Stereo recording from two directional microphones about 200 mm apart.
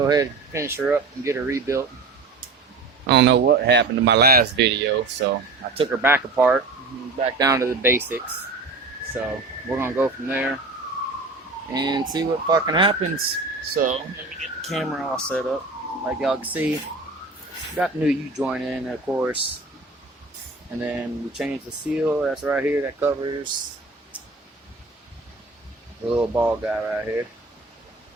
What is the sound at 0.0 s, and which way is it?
Speech, 15° right (ahead or behind).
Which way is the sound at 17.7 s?
5° right (ahead or behind).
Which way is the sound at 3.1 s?
60° right (ahead or behind).